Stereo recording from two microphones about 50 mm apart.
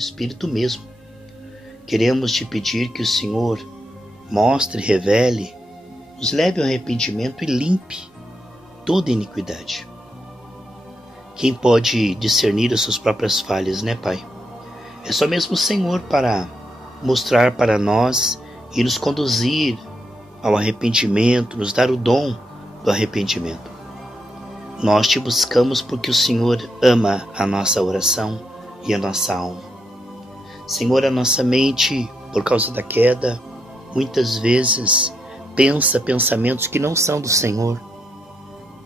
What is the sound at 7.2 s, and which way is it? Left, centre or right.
Speech, centre.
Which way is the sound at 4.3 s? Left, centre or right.
Centre.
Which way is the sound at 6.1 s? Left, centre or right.
Centre.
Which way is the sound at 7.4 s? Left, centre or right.
Centre.